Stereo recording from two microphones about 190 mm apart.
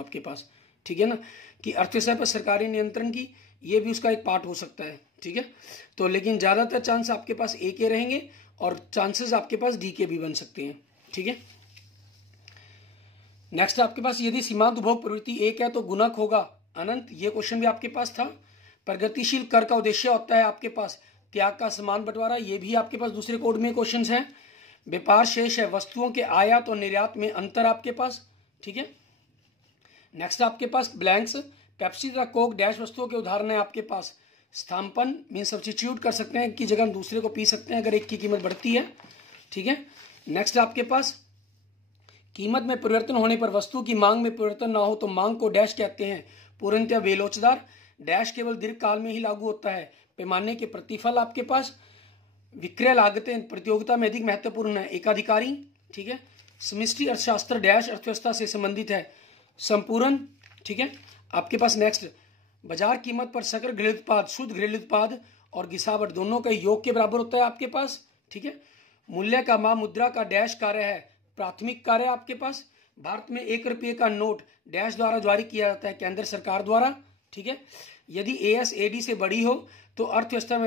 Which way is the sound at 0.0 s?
30° left (ahead or behind).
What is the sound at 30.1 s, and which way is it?
Speech, 35° left (ahead or behind).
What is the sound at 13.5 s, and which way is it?
Speech, 30° left (ahead or behind).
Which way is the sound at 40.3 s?
35° left (ahead or behind).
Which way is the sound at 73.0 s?
50° left (ahead or behind).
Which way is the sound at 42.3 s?
30° left (ahead or behind).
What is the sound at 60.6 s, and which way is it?
Speech, 35° left (ahead or behind).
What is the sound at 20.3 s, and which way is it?
Speech, 35° left (ahead or behind).